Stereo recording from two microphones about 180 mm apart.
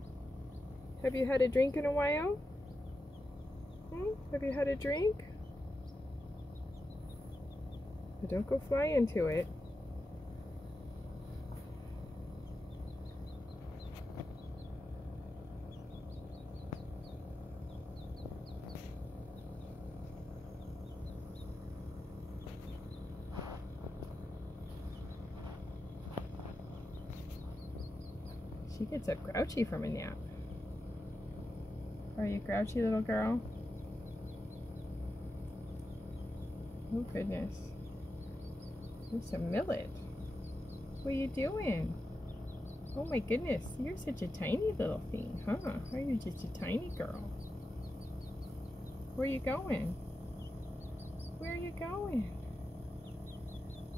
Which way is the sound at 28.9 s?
15° left (ahead or behind).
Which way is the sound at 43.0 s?
10° left (ahead or behind).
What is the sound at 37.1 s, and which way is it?
Speech, 15° left (ahead or behind).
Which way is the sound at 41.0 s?
15° left (ahead or behind).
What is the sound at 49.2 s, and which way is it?
Speech, 10° left (ahead or behind).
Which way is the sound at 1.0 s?
15° left (ahead or behind).